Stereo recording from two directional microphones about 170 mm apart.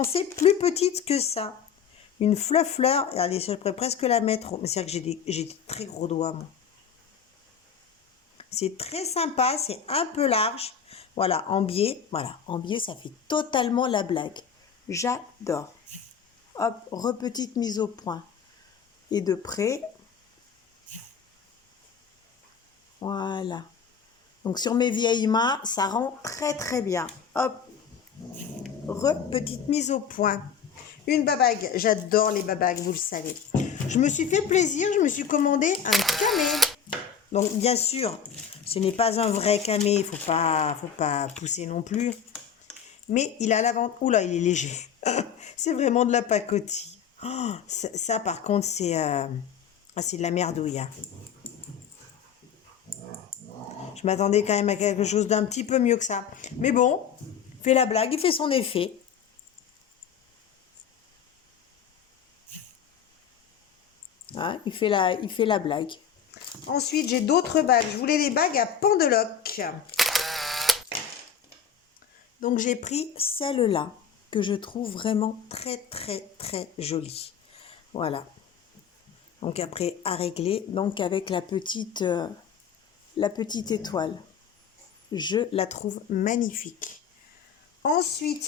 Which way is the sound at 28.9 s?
15° left (ahead or behind).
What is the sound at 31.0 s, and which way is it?
Speech, 70° left (ahead or behind).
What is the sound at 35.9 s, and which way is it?
Speech, centre (ahead or behind).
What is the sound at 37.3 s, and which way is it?
Speech, 35° left (ahead or behind).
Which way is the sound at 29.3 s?
30° left (ahead or behind).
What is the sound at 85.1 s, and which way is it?
Speech, 25° left (ahead or behind).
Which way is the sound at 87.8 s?
80° left.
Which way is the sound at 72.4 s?
50° left (ahead or behind).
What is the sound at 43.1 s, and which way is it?
Speech, 45° left (ahead or behind).